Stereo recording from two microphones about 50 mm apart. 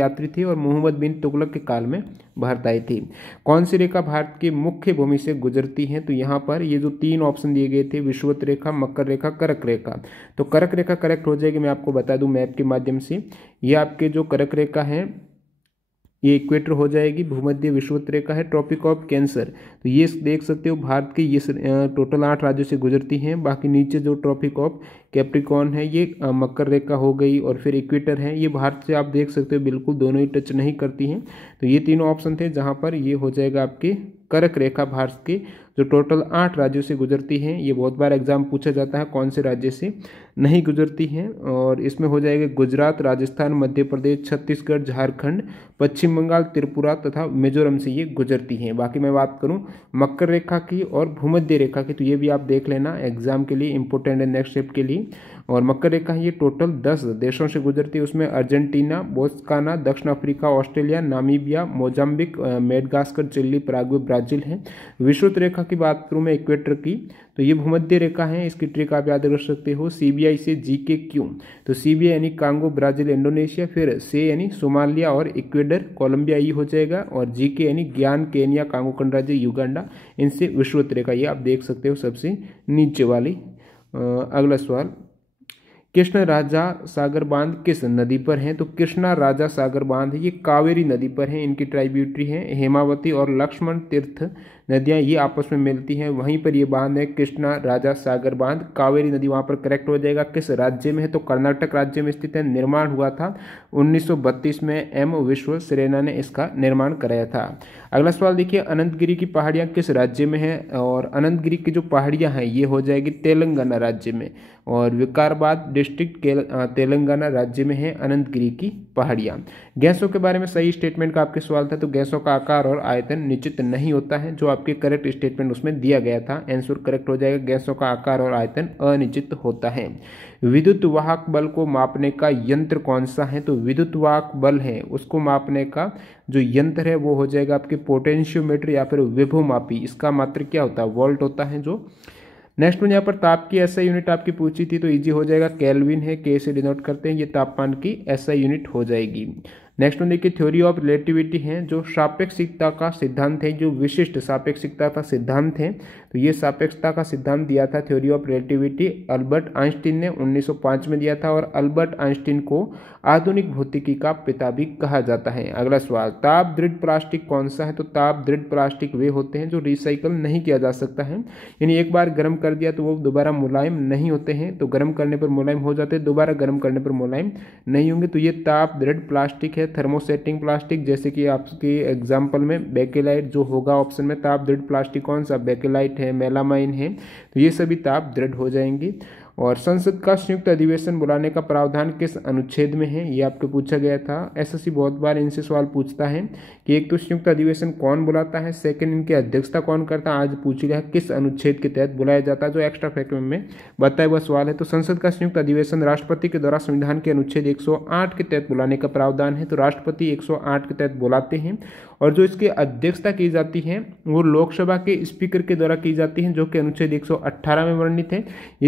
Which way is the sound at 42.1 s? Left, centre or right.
Centre.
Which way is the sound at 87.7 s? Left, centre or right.
Left.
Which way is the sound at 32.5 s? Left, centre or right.
Left.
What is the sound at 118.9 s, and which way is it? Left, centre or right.
Speech, left.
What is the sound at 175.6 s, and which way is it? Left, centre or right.
Speech, left.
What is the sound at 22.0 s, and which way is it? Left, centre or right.
A man's voice, centre.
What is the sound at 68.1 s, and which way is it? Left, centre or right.
Speech, left.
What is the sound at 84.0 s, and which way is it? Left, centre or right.
Speech, left.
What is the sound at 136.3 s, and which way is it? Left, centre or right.
Speech, centre.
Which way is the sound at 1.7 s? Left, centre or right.
Left.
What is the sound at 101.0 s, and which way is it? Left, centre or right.
Speech, left.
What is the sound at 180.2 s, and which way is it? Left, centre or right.
Speech, left.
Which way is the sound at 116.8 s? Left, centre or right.
Left.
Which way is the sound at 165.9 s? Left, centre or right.
Left.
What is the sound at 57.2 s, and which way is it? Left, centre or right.
Speech, left.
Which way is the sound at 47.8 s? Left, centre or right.
Left.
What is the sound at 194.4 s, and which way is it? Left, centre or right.
Speech, left.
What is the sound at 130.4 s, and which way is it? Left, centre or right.
Speech, left.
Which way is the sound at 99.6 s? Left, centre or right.
Left.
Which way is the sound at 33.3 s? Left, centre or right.
Left.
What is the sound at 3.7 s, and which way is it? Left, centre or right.
Speech, left.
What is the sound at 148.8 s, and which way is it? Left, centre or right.
Speech, left.